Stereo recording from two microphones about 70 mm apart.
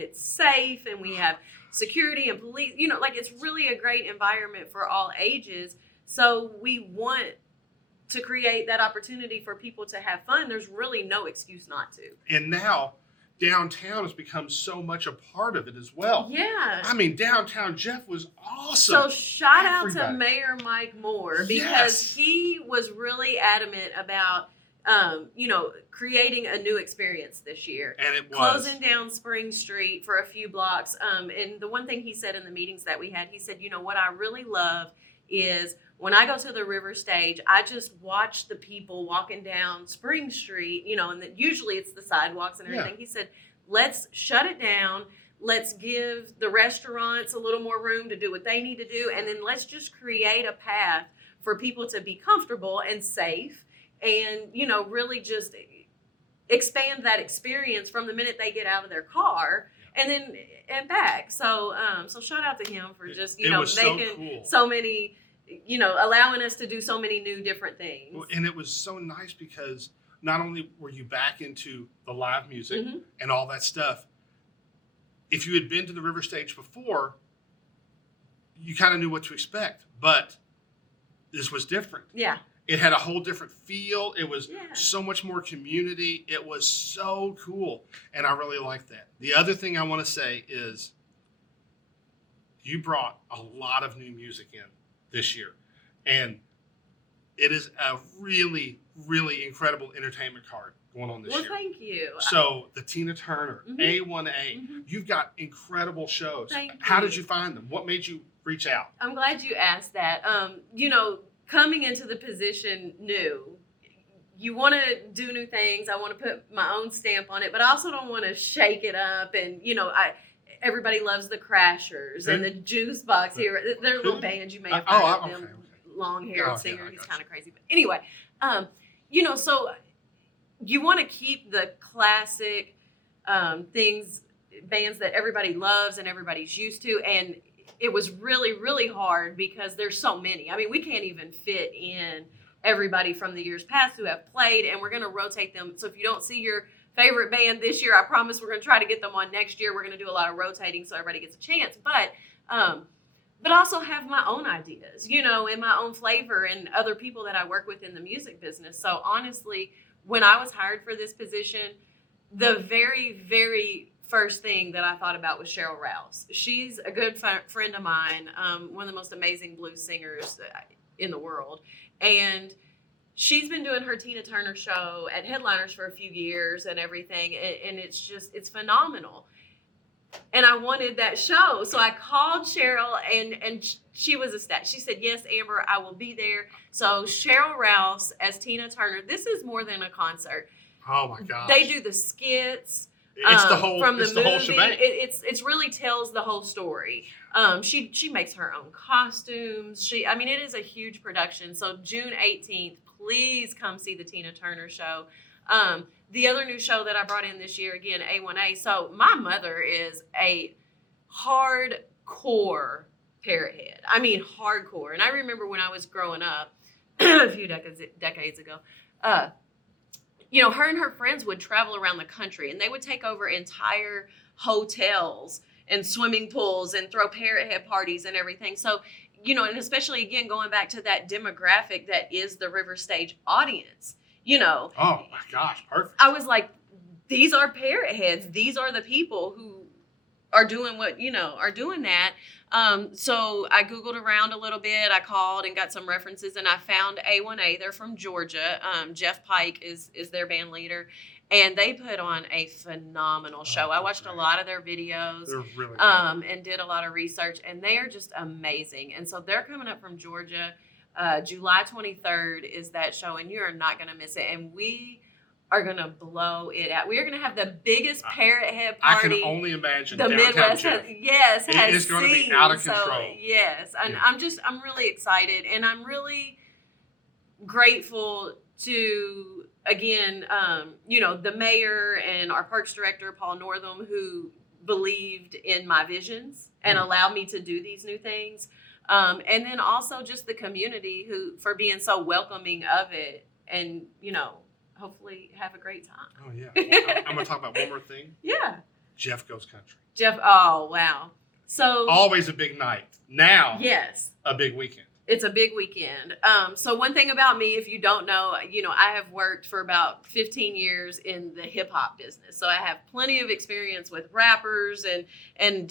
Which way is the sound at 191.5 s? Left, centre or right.
Right.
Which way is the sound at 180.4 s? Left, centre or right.
Right.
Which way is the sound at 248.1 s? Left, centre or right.
Centre.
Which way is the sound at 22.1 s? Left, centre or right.
Right.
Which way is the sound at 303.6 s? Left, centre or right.
Right.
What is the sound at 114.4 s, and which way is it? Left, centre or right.
A man's voice, right.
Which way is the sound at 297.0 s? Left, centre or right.
Left.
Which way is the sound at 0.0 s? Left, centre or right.
Right.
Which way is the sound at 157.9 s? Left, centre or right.
Right.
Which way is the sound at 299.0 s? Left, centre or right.
Left.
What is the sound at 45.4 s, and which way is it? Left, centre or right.
Speech, right.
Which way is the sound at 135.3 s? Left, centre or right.
Right.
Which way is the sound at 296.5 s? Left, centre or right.
Right.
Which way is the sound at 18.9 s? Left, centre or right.
Right.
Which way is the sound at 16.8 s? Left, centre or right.
Left.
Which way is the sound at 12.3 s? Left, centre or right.
Left.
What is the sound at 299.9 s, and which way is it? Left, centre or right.
Speech, right.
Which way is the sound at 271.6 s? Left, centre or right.
Left.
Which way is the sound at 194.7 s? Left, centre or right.
Right.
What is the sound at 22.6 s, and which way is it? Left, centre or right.
Speech, right.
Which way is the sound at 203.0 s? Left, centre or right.
Right.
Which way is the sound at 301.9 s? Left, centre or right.
Left.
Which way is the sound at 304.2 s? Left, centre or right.
Left.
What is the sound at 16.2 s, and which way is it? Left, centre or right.
Speech, right.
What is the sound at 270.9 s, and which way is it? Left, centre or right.
Speech, right.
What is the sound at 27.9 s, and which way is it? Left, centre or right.
A man's voice, left.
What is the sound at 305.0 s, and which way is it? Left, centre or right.
Speech, right.